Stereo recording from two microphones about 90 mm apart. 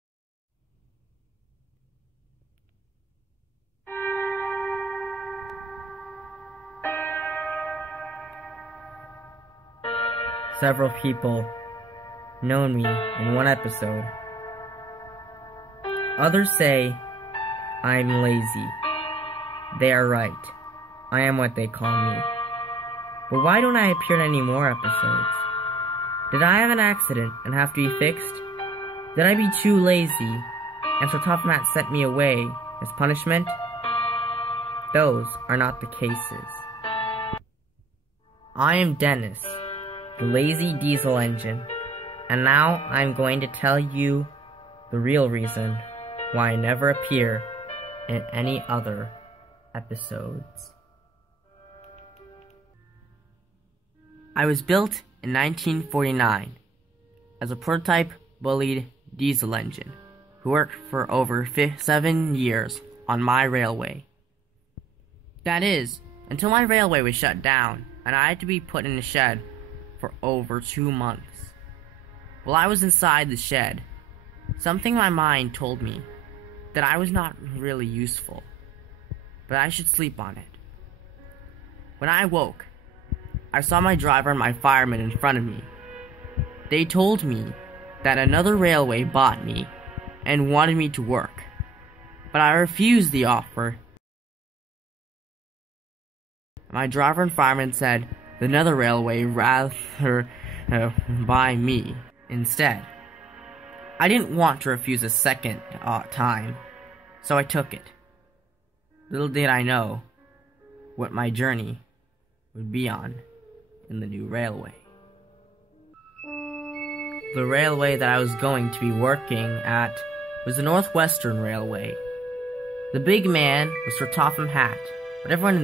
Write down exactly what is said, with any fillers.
Several people known me in one episode. Others say I'm lazy. They are right. I am what they call me. But why don't I appear in any more episodes? Did I have an accident and have to be fixed? Did I be too lazy, and so Tough Matt sent me away as punishment? Those are not the cases. I am Dennis, the lazy diesel engine, and now I'm going to tell you the real reason why I never appear in any other episodes. I was built in nineteen forty-nine as a prototype bullied diesel engine who worked for over seven years on my railway. That is, until my railway was shut down and I had to be put in a shed for over two months. While I was inside the shed, something in my mind told me that I was not really useful, but I should sleep on it. When I woke, I saw my driver and my fireman in front of me. They told me that another railway bought me and wanted me to work, but I refused the offer. My driver and fireman said that another railway rather uh, buy me instead. I didn't want to refuse a second uh, time, so I took it. Little did I know what my journey would be on in the new railway. The railway that I was going to be working at was the Northwestern Railway. The big man was Sir Topham Hatt, but everyone in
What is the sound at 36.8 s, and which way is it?
Music, 85° left.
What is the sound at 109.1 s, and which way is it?
Speech, 5° right (ahead or behind).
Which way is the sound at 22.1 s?
70° left (ahead or behind).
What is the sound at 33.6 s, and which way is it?
Music, 70° left (ahead or behind).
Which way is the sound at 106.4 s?
15° right (ahead or behind).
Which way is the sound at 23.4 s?
20° right (ahead or behind).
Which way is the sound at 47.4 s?
80° left.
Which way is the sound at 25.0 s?
75° left (ahead or behind).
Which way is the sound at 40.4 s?
20° right (ahead or behind).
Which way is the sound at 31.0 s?
20° right (ahead or behind).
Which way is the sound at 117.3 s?
5° right (ahead or behind).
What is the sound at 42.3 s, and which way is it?
Speech, 20° right (ahead or behind).